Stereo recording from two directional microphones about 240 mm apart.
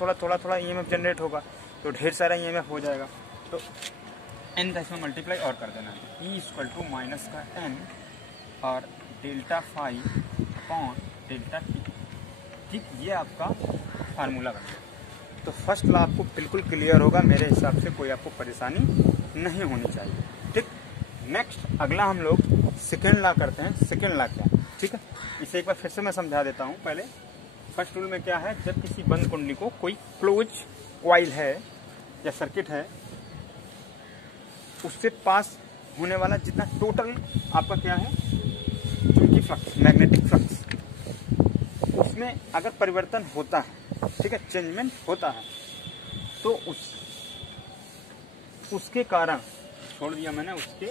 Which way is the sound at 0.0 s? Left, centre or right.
Centre.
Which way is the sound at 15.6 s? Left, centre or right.
Centre.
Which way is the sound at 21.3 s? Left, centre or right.
Centre.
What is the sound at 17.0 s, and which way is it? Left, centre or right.
Speech, centre.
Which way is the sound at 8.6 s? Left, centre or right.
Centre.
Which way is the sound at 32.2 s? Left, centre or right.
Centre.